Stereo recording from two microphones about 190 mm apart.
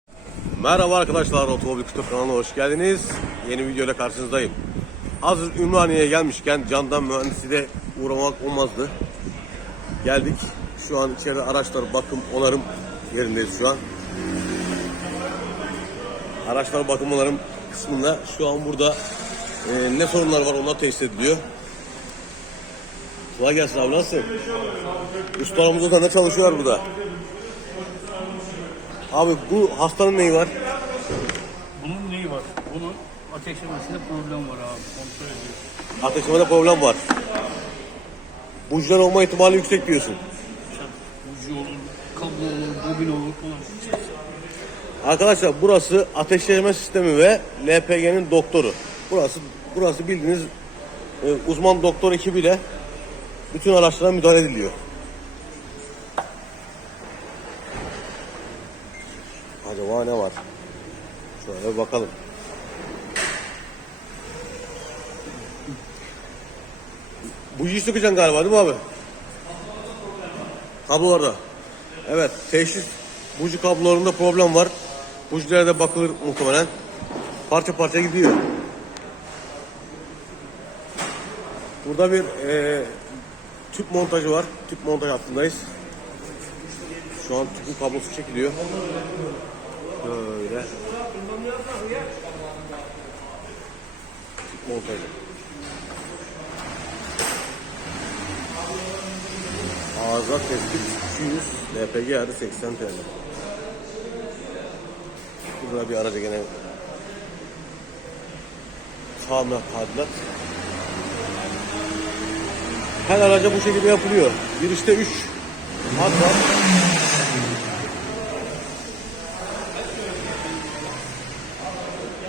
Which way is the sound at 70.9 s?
15° left (ahead or behind).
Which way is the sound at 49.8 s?
15° left (ahead or behind).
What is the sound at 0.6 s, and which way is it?
Speech, 5° left (ahead or behind).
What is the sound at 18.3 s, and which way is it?
A man's voice, 35° left (ahead or behind).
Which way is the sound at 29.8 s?
5° left (ahead or behind).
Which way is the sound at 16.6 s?
10° left (ahead or behind).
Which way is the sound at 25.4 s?
30° left (ahead or behind).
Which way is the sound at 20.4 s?
25° left (ahead or behind).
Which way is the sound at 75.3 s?
Centre (ahead or behind).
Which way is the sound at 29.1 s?
20° left (ahead or behind).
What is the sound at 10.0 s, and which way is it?
A man's voice, 10° left (ahead or behind).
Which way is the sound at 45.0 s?
10° left (ahead or behind).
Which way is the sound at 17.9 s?
20° left (ahead or behind).